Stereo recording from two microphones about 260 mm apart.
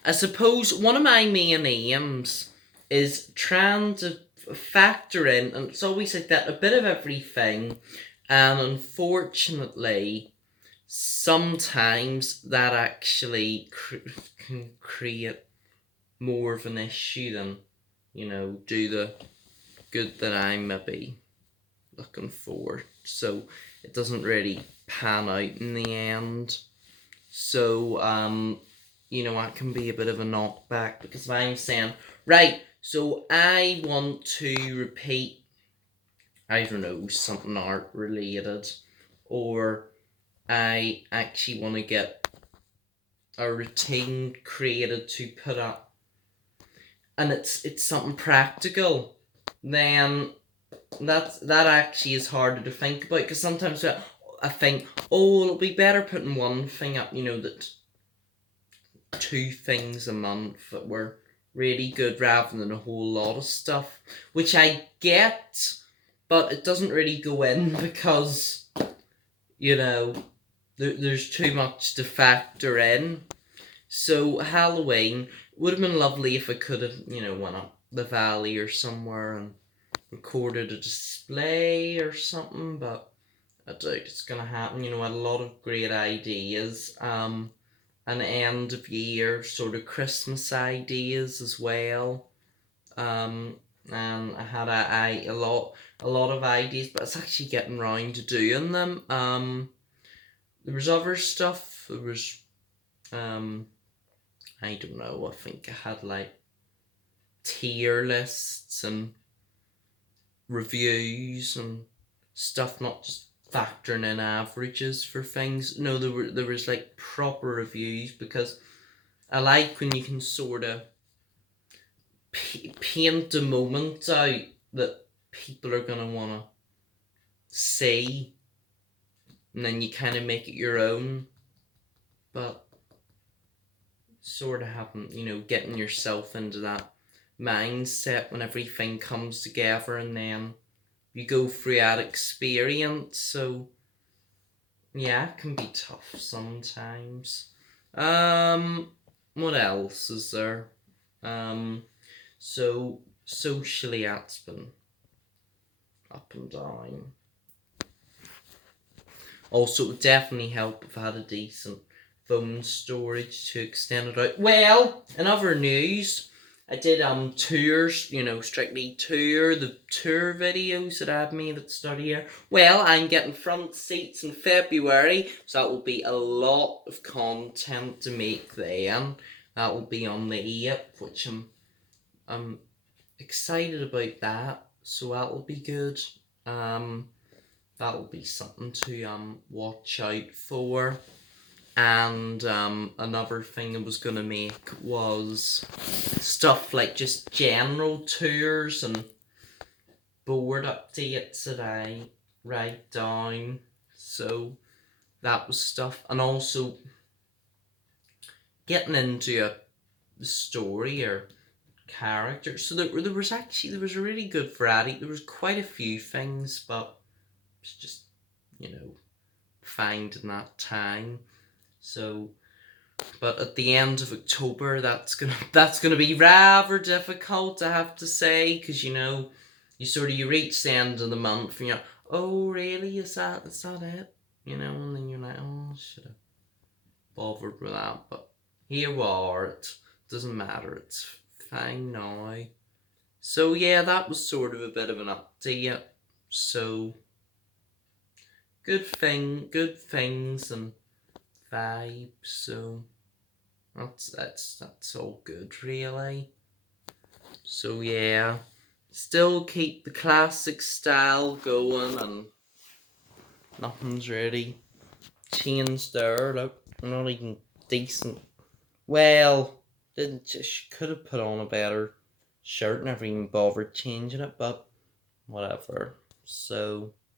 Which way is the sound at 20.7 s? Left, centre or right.
Right.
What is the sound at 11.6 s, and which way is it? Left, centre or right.
Speech, centre.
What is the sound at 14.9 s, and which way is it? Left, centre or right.
Speech, centre.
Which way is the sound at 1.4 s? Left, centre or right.
Centre.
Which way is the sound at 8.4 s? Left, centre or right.
Right.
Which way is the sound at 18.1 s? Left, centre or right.
Right.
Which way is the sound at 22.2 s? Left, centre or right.
Right.